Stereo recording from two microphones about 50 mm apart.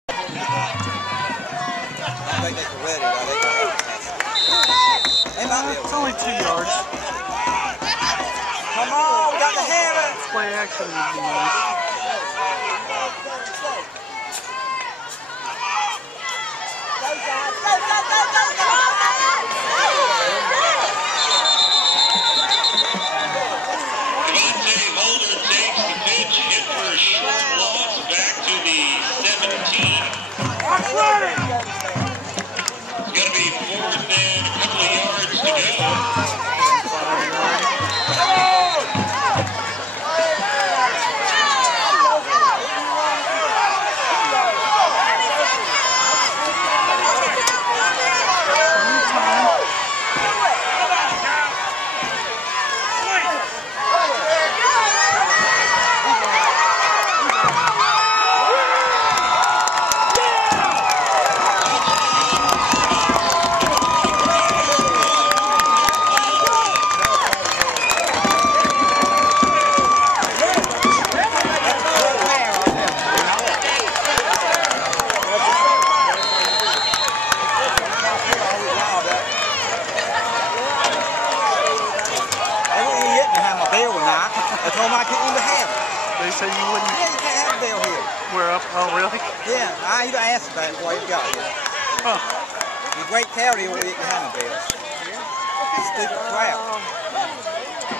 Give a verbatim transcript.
think they can ready. Now they they might be able to. It's only two yards. Come on, we got the hammer. Play action would be nice. They say you wouldn't. Yeah, you can't have a bell here. We're up. Oh, really? Yeah, I even asked about it before you got here. Huh. The great county over there behind the bells. Stupid crap.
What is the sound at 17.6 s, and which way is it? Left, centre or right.
Chatter, left.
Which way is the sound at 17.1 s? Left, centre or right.
Left.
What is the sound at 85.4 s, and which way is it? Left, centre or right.
Run, left.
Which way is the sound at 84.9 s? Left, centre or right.
Left.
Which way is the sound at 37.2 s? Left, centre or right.
Centre.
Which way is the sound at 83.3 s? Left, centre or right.
Left.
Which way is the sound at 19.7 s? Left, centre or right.
Centre.